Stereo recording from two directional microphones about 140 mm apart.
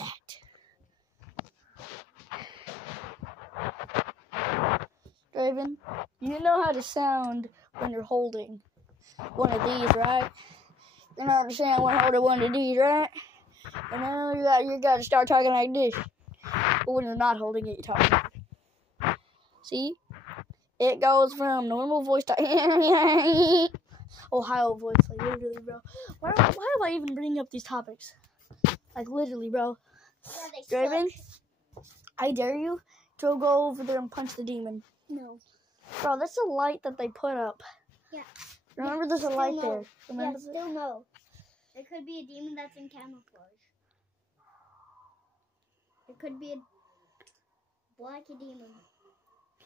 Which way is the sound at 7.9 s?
25° right (ahead or behind).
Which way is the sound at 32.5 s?
Centre (ahead or behind).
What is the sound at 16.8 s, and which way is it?
Speech, 20° right (ahead or behind).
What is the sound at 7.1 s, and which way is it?
Speech, 15° right (ahead or behind).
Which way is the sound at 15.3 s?
30° right (ahead or behind).